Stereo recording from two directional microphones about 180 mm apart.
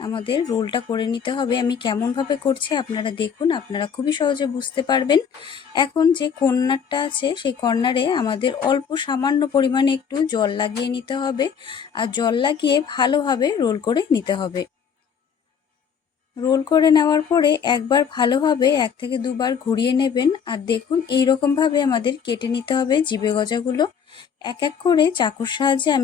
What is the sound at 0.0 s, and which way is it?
A woman's voice, 25° left (ahead or behind).